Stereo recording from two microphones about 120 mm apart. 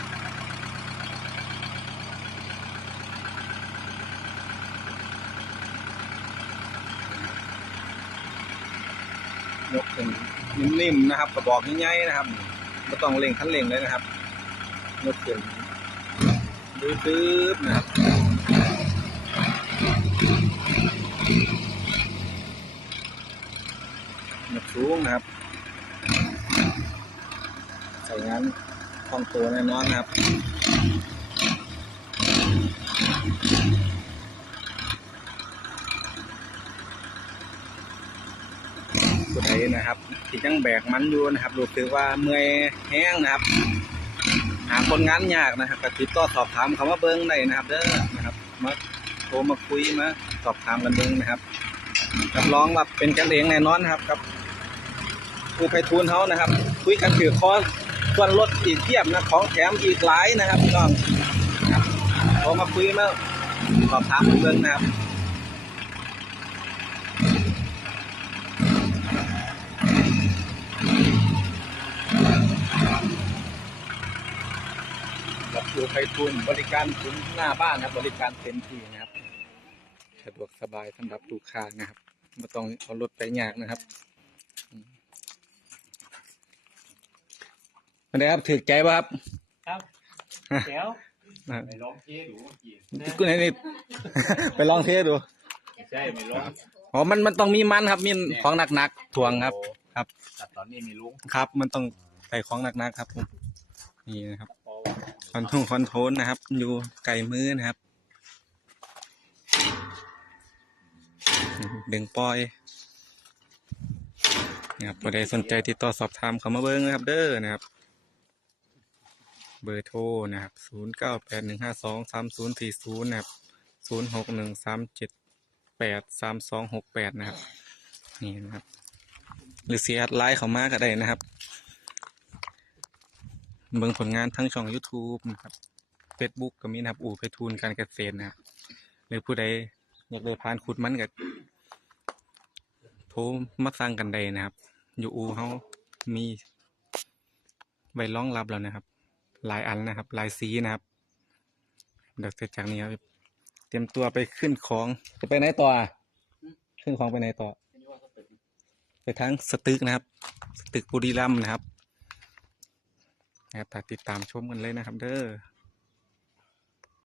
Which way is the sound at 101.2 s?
Centre (ahead or behind).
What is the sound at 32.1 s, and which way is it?
Vehicle, centre (ahead or behind).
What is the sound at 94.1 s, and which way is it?
Speech, 30° right (ahead or behind).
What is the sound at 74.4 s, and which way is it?
Vehicle, 5° left (ahead or behind).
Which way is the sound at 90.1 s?
Centre (ahead or behind).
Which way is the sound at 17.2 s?
15° right (ahead or behind).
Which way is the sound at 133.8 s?
5° right (ahead or behind).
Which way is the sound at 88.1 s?
30° left (ahead or behind).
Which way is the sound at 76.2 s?
5° left (ahead or behind).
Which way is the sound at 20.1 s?
40° left (ahead or behind).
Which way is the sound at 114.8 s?
5° right (ahead or behind).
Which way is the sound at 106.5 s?
30° right (ahead or behind).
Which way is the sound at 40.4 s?
Centre (ahead or behind).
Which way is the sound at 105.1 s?
10° right (ahead or behind).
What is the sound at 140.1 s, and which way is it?
Speech, 35° right (ahead or behind).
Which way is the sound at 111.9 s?
30° right (ahead or behind).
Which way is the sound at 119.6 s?
Centre (ahead or behind).